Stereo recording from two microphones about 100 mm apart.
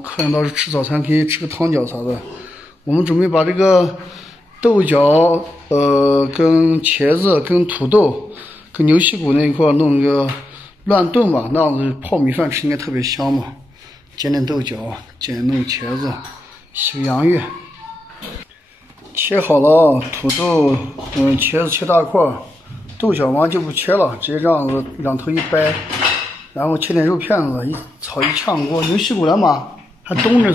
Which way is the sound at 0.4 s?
10° right (ahead or behind).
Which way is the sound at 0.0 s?
10° right (ahead or behind).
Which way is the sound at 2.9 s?
10° right (ahead or behind).